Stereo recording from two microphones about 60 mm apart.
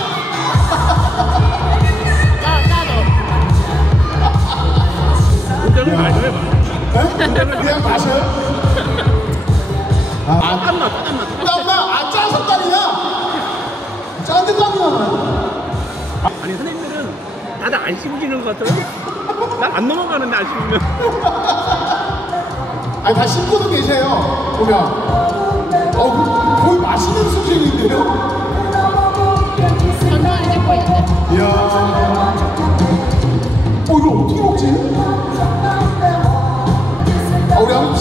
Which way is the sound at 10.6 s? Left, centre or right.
Right.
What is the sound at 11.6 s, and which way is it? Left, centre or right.
Music, left.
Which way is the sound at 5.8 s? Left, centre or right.
Right.